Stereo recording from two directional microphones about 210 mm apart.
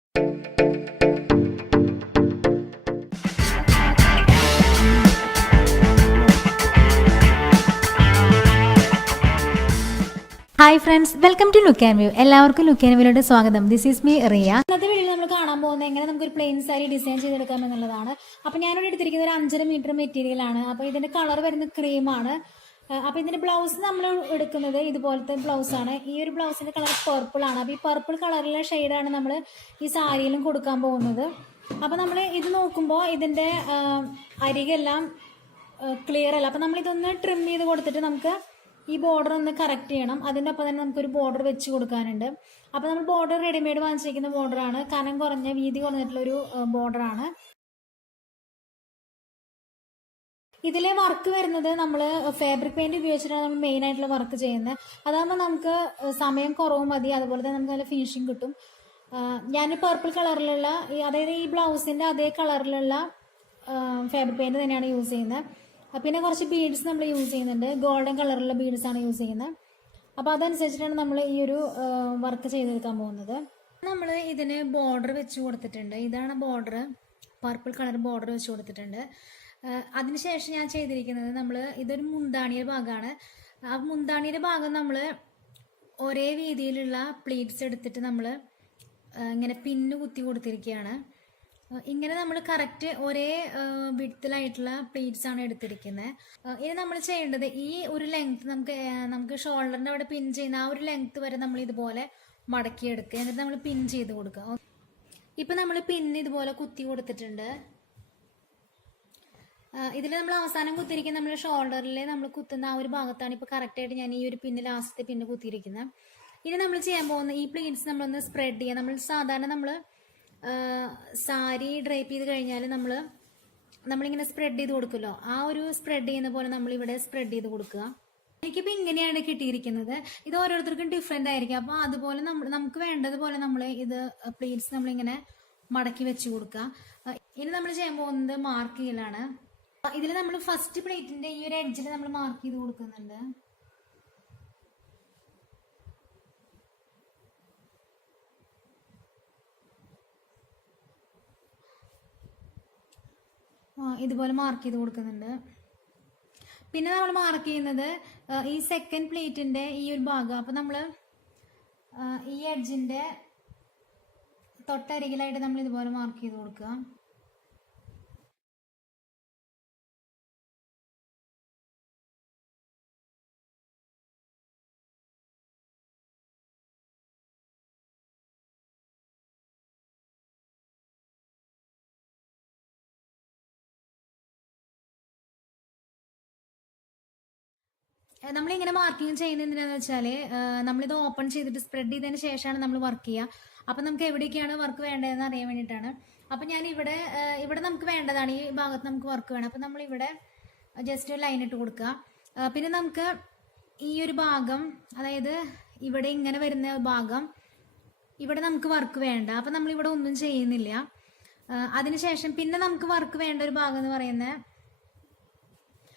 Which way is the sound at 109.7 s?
40° left (ahead or behind).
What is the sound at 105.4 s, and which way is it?
A woman's voice, 40° left (ahead or behind).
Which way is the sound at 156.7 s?
40° left (ahead or behind).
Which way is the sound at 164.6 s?
45° left (ahead or behind).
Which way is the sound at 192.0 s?
45° left (ahead or behind).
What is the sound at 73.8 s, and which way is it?
A woman's voice, 50° left (ahead or behind).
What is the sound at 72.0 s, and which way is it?
A woman's voice, 20° left (ahead or behind).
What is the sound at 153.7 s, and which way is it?
A woman's voice, 30° left (ahead or behind).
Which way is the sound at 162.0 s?
45° left (ahead or behind).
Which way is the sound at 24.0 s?
25° left (ahead or behind).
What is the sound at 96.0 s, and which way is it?
A woman's voice, 55° left (ahead or behind).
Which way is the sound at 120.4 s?
45° left (ahead or behind).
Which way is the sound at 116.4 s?
45° left (ahead or behind).